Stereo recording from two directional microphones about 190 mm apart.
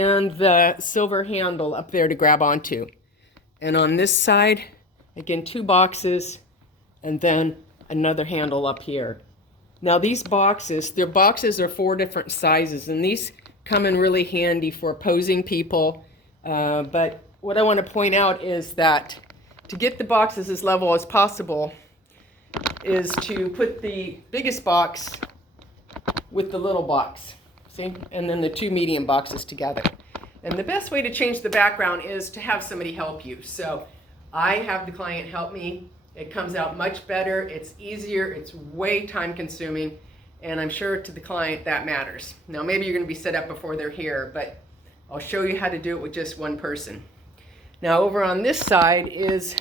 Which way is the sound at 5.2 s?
35° left (ahead or behind).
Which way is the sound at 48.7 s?
20° right (ahead or behind).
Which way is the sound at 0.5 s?
45° left (ahead or behind).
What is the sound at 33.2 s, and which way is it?
Speech, 5° left (ahead or behind).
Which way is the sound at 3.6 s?
70° left (ahead or behind).